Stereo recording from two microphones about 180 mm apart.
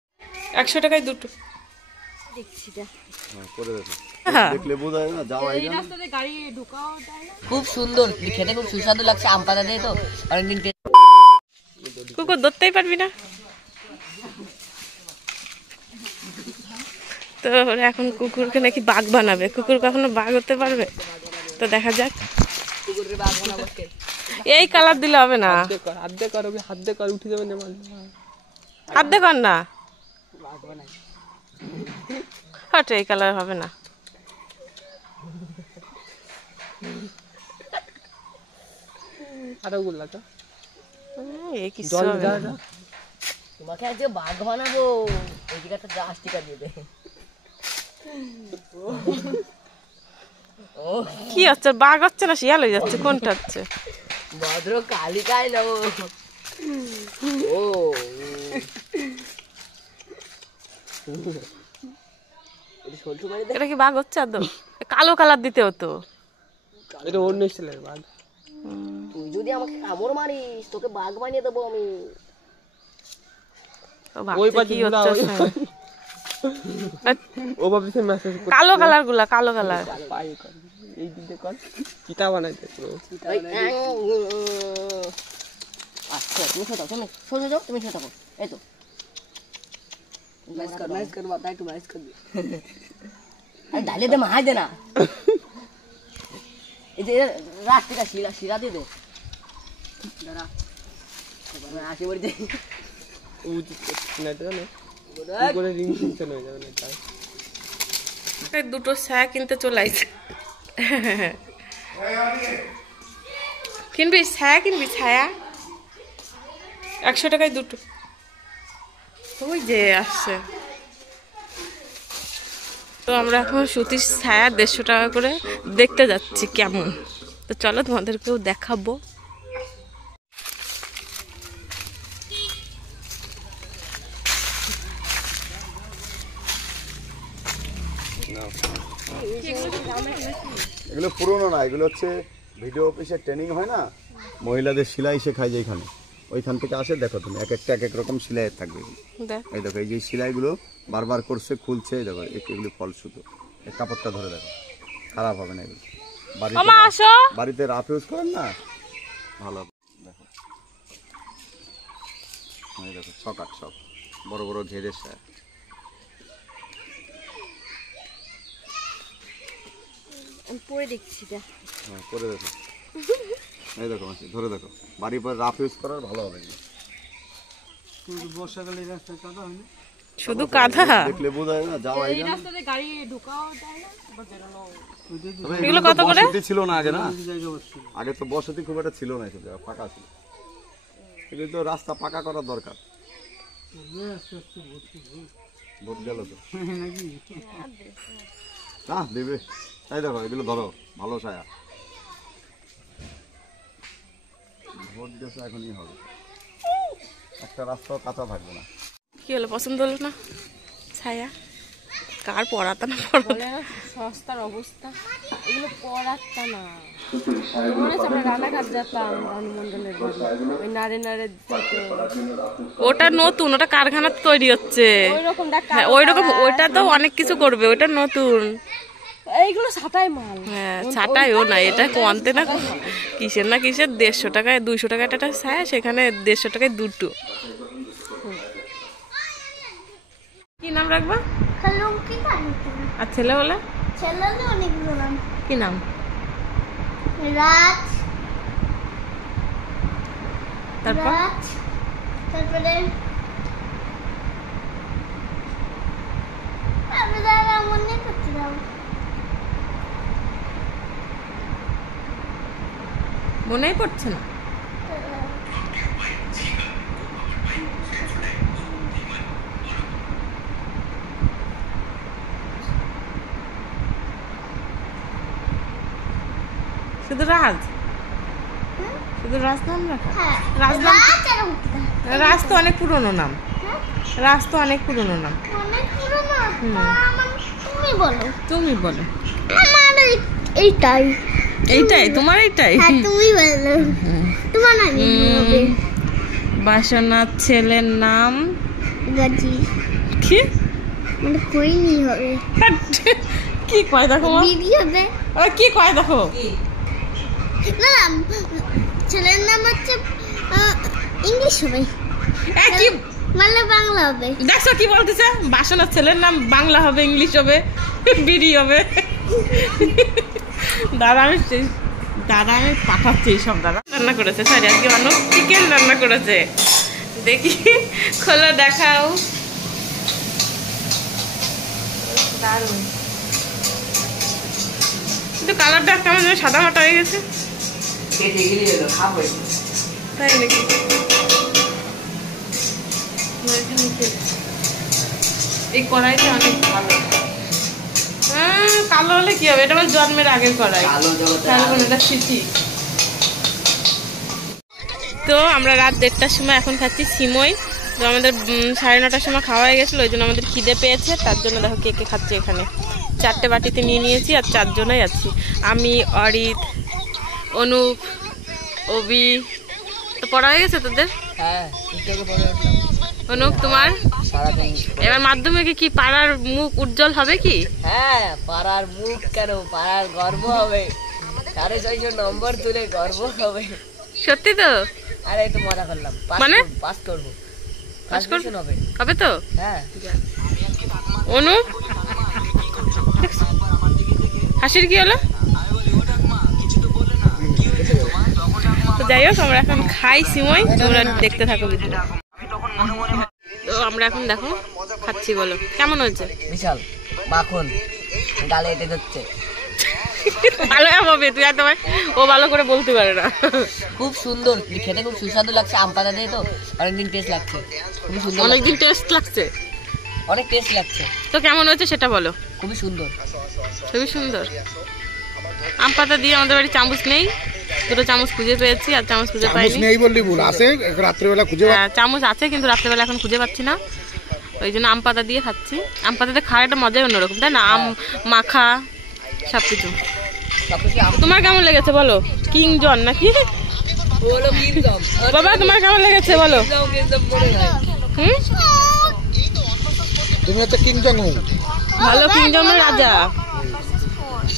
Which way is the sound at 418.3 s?
25° left (ahead or behind).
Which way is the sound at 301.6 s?
15° left (ahead or behind).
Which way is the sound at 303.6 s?
35° left (ahead or behind).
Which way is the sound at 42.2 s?
20° right (ahead or behind).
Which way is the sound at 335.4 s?
Centre (ahead or behind).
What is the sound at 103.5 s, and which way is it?
Speech, 5° left (ahead or behind).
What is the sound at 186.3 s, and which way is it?
Speech, centre (ahead or behind).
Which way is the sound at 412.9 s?
5° left (ahead or behind).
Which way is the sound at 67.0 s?
35° right (ahead or behind).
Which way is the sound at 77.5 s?
20° right (ahead or behind).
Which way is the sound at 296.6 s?
60° left (ahead or behind).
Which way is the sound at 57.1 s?
Centre (ahead or behind).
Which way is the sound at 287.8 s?
25° left (ahead or behind).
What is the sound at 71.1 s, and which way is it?
Speech, 30° left (ahead or behind).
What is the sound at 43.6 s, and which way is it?
Speech, 30° left (ahead or behind).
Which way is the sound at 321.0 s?
40° left (ahead or behind).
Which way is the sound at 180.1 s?
10° left (ahead or behind).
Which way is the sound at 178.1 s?
15° right (ahead or behind).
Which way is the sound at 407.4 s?
5° left (ahead or behind).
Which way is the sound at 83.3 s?
45° left (ahead or behind).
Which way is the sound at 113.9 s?
Centre (ahead or behind).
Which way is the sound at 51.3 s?
5° left (ahead or behind).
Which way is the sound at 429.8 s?
90° left.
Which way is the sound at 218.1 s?
20° left (ahead or behind).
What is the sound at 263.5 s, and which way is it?
A woman's voice, 15° left (ahead or behind).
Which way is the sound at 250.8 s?
10° left (ahead or behind).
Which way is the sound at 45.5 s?
60° left (ahead or behind).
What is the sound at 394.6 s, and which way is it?
Speech, 10° left (ahead or behind).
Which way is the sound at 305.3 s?
35° left (ahead or behind).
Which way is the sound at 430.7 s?
90° left.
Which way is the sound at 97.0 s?
25° left (ahead or behind).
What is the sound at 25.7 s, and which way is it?
Speech, 35° right (ahead or behind).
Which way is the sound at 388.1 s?
5° left (ahead or behind).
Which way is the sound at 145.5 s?
35° right (ahead or behind).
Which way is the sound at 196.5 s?
10° left (ahead or behind).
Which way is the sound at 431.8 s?
5° left (ahead or behind).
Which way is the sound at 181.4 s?
25° right (ahead or behind).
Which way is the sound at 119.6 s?
5° right (ahead or behind).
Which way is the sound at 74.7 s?
10° left (ahead or behind).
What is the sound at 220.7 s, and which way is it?
Speech, 15° left (ahead or behind).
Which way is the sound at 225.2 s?
15° left (ahead or behind).